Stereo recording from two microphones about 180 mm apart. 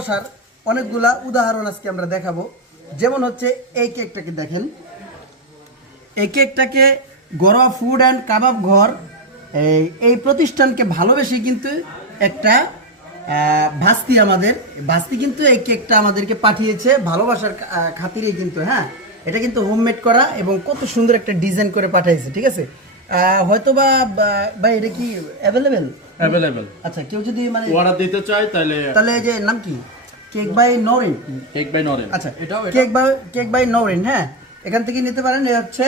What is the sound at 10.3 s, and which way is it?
A woman's voice, 55° right (ahead or behind).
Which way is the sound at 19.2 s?
20° right (ahead or behind).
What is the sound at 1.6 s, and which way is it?
A man's voice, 5° right (ahead or behind).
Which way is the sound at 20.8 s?
45° right (ahead or behind).